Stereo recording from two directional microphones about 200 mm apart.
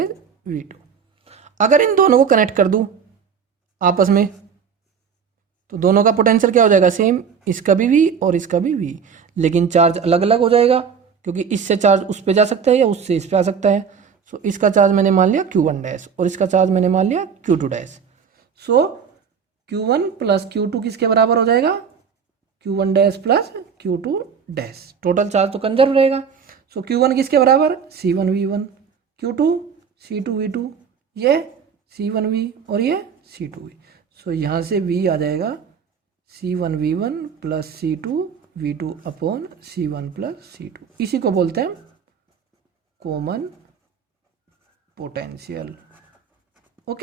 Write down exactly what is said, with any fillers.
We to. अगर इन दोनों को कनेक्ट कर दूं आपस में तो दोनों का पोटेंशियल क्या हो जाएगा, सेम, इसका भी V और इसका भी V, लेकिन चार्ज अलग अलग हो जाएगा क्योंकि इससे चार्ज उस पे जा सकता है या उससे इस पे आ सकता है। सो so, इसका चार्ज मैंने मान लिया क्यू वन डैश और इसका चार्ज मैंने मान लिया Q to dash. So Q one plus Q to किसके बराबर हो जाएगा, Q one dash plus Q to dash. Total charge तो कंजर्व रहेगा। सो क्यू वन किसके बराबर, सी one we one, Q to C to we to, ये सी वन वी और ये सी टू वी। सो यहाँ से V आ जाएगा सी one we one plus C to we two upon C one plus C to. इसी को बोलते हैं कॉमन पोटेंशियल।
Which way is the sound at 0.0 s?
40° right (ahead or behind).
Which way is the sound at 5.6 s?
45° right (ahead or behind).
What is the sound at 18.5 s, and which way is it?
Speech, 55° right (ahead or behind).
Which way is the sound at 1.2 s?
30° right (ahead or behind).